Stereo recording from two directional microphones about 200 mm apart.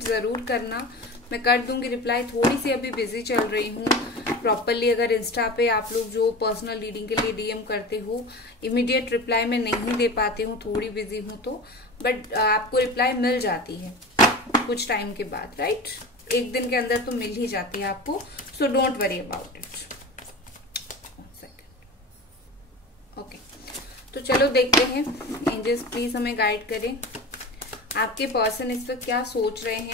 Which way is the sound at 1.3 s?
55° left (ahead or behind).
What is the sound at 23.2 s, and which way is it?
Sewing machine, 50° left (ahead or behind).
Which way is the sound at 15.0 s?
55° left (ahead or behind).